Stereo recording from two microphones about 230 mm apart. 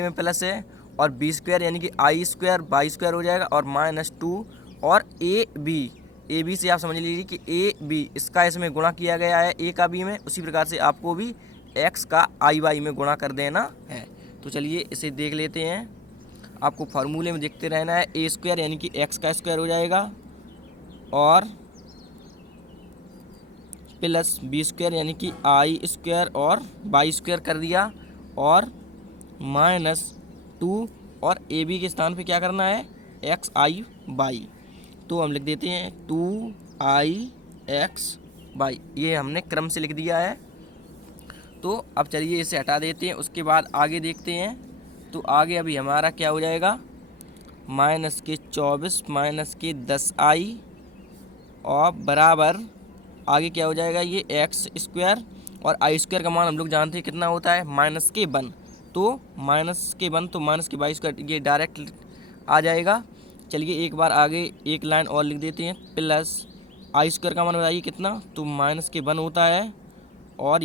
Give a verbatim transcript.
में प्लस है और बी स्क्वायर यानी कि आई स्क्वायर बाई स्क्वायर हो जाएगा और माइनस टू और ए बी ए बी से आप समझ लीजिए कि ए बी इसका इसमें गुणा किया गया है ए का बी में, उसी प्रकार से आपको भी एक्स का आई वाई में गुणा कर देना है। तो चलिए इसे देख लेते हैं। आपको फार्मूले में देखते रहना है। ए स्क्वायर यानी कि एक्स का स्क्वायर हो जाएगा और प्लस बी स्क्वायर यानी कि आई स्क्वायर और बाई स्क्वायर कर दिया और माइनस टू और ए बी के स्थान पे क्या करना है एक्स आई बाई। तो हम लिख देते हैं टू आई एक्स बाई, ये हमने क्रम से लिख दिया है। तो अब चलिए इसे हटा देते हैं, उसके बाद आगे देखते हैं। तो आगे अभी हमारा क्या हो जाएगा माइनस के चौबीस माइनस के दस आई और बराबर आगे क्या हो जाएगा ये एक्स स्क्वायर और आई स्क्वायर का मान हम लोग जानते हैं कितना होता है माइनस के वन। तो माइनस के वन तो माइनस के बाई स्क्वायर ये डायरेक्ट आ जाएगा। चलिए एक बार आगे एक लाइन और लिख देते हैं। प्लस आई स्क्वायर का मान बताइए कितना, तो माइनस के वन होता है और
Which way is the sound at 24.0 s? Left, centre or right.
Right.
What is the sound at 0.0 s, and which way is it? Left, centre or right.
Speech, centre.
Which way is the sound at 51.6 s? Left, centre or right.
Right.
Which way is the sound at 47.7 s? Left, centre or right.
Right.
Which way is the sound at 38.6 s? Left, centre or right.
Centre.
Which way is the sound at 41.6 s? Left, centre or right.
Right.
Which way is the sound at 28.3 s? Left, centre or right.
Right.